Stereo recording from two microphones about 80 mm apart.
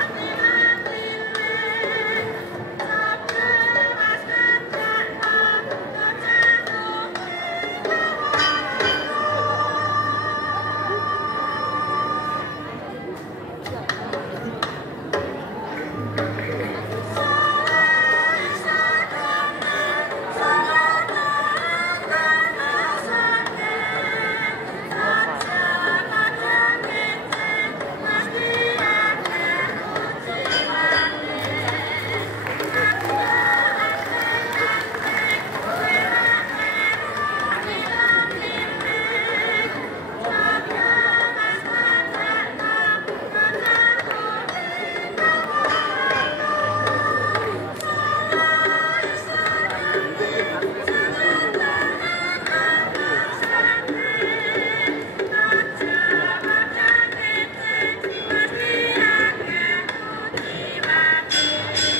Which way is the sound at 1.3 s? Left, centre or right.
Left.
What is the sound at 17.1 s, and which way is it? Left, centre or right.
Music, left.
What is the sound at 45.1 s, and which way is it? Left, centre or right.
Music, left.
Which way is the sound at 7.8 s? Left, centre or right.
Left.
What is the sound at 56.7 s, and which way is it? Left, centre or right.
Music, left.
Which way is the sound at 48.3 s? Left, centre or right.
Left.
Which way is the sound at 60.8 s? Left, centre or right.
Left.